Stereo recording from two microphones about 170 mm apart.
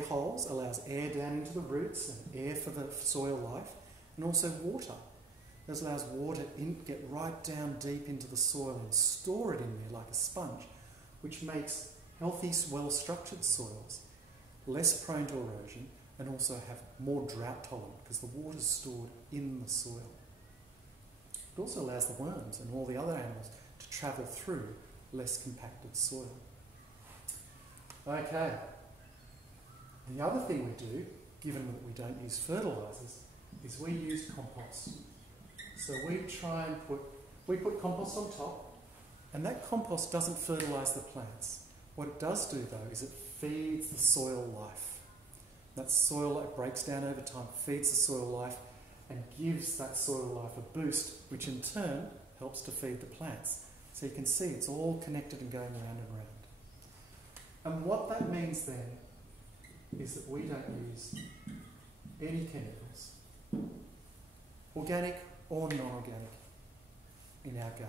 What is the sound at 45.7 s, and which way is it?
Speech, 15° right (ahead or behind).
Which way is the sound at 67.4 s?
20° right (ahead or behind).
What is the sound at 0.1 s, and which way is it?
A man's voice, 20° right (ahead or behind).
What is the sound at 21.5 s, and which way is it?
A man's voice, 20° right (ahead or behind).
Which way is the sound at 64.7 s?
20° right (ahead or behind).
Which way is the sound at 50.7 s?
15° right (ahead or behind).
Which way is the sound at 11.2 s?
15° right (ahead or behind).